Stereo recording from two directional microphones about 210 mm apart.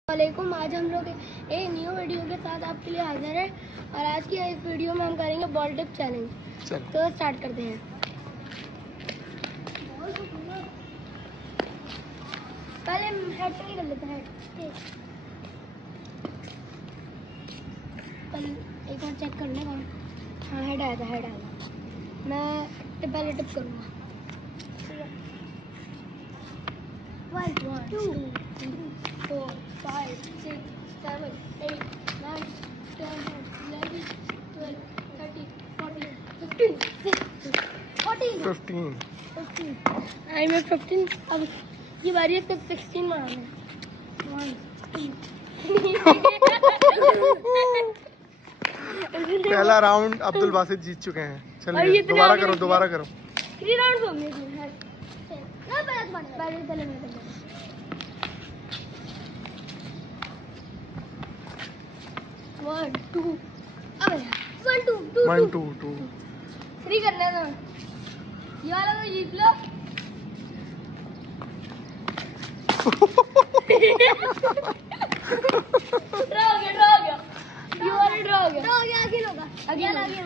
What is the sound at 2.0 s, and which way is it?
Speech, 30° right (ahead or behind).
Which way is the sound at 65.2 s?
5° right (ahead or behind).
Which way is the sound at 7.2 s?
35° right (ahead or behind).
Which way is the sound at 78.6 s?
35° right (ahead or behind).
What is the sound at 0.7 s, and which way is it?
A child's voice, 10° right (ahead or behind).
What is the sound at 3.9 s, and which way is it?
Speech, 35° right (ahead or behind).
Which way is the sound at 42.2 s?
60° right (ahead or behind).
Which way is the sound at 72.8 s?
Centre (ahead or behind).